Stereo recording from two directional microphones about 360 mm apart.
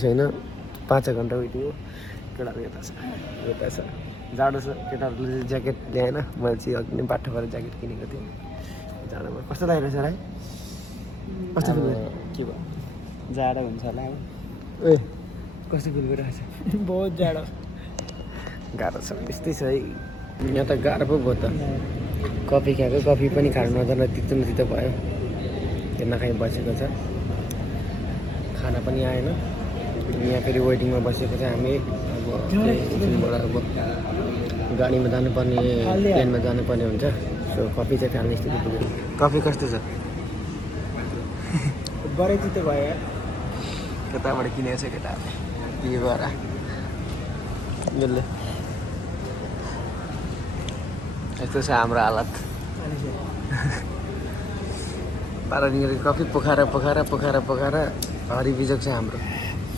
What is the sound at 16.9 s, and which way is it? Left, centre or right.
Speech, centre.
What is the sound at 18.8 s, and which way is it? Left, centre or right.
Speech, centre.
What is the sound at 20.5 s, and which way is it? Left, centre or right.
Speech, centre.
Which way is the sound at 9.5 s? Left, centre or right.
Centre.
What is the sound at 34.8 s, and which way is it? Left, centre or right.
Speech, centre.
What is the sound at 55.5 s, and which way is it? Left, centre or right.
A man's voice, centre.